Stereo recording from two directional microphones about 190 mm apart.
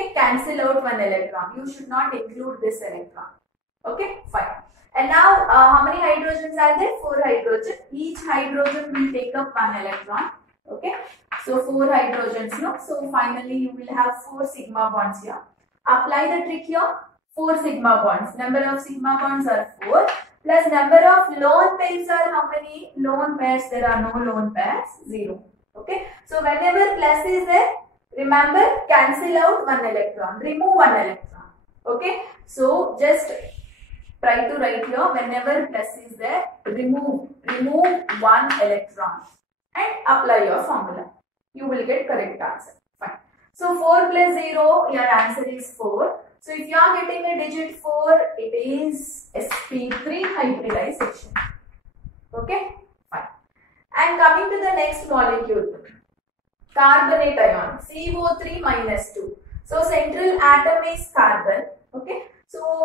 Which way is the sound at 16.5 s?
Centre (ahead or behind).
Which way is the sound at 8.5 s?
Centre (ahead or behind).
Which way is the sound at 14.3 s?
20° right (ahead or behind).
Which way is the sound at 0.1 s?
20° right (ahead or behind).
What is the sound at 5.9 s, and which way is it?
A woman's voice, centre (ahead or behind).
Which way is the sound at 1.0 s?
Centre (ahead or behind).